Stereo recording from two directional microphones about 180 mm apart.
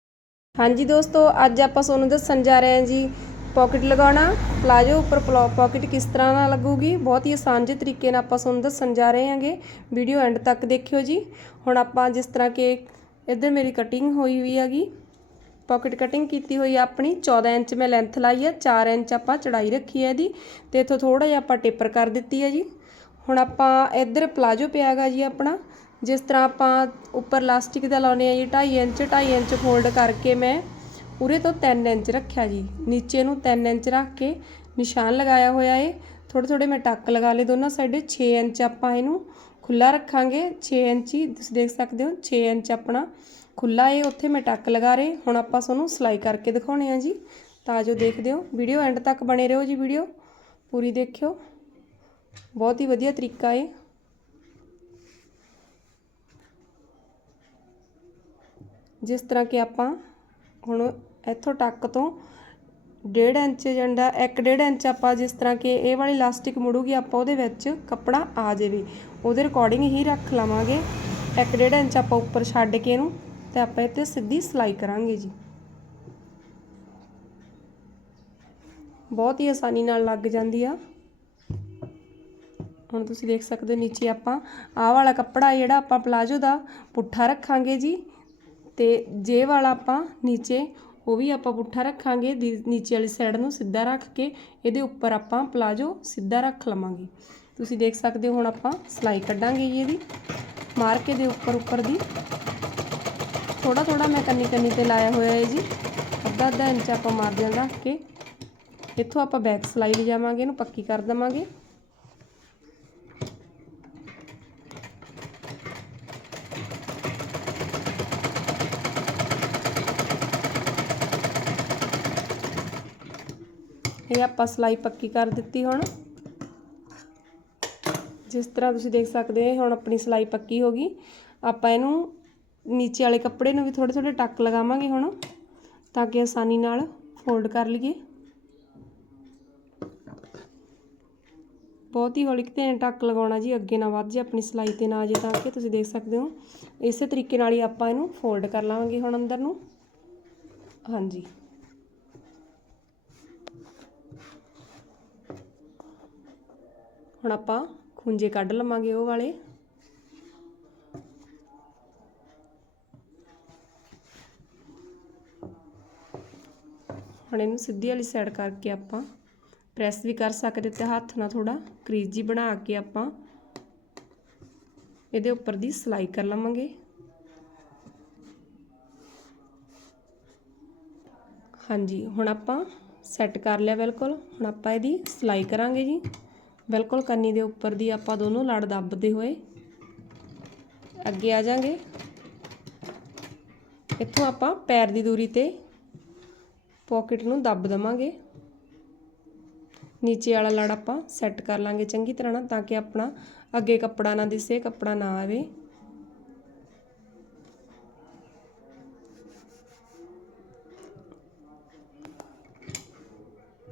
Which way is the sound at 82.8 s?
20° left (ahead or behind).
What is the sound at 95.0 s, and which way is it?
A woman's voice, 25° left (ahead or behind).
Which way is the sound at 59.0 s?
25° left (ahead or behind).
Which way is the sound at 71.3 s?
20° left (ahead or behind).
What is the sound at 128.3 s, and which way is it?
Speech, 20° left (ahead or behind).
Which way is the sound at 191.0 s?
30° left (ahead or behind).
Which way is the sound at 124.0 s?
20° left (ahead or behind).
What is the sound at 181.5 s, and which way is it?
Speech, 35° left (ahead or behind).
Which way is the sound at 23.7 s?
20° left (ahead or behind).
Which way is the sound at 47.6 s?
25° left (ahead or behind).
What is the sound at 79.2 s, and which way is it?
A woman's voice, 20° left (ahead or behind).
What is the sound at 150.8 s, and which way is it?
Speech, 25° left (ahead or behind).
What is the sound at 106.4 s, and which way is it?
A woman's voice, 25° left (ahead or behind).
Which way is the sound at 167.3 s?
35° left (ahead or behind).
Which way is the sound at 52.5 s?
25° left (ahead or behind).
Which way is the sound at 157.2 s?
35° left (ahead or behind).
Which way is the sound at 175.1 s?
40° left (ahead or behind).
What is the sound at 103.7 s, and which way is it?
A woman's voice, 25° left (ahead or behind).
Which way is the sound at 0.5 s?
20° left (ahead or behind).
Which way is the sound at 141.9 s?
25° left (ahead or behind).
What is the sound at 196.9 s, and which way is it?
A woman's voice, 35° left (ahead or behind).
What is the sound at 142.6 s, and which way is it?
Speech, 25° left (ahead or behind).